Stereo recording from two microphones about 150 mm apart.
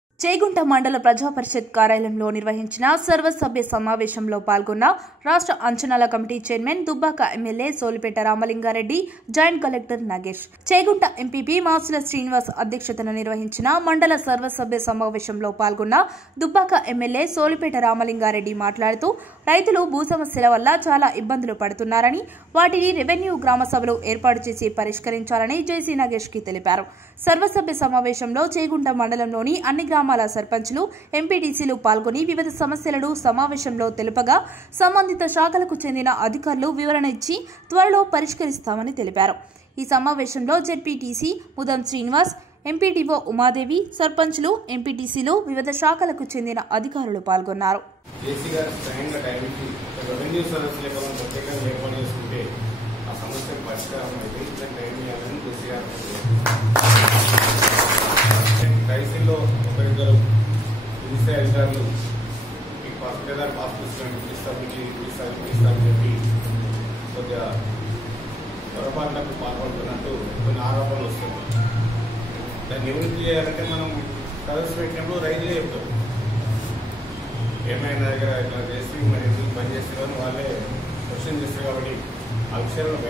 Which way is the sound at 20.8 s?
15° right (ahead or behind).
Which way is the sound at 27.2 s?
15° right (ahead or behind).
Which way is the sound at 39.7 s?
20° right (ahead or behind).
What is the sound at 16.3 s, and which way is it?
A woman's voice, 5° right (ahead or behind).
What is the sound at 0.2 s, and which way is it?
A woman's voice, 5° right (ahead or behind).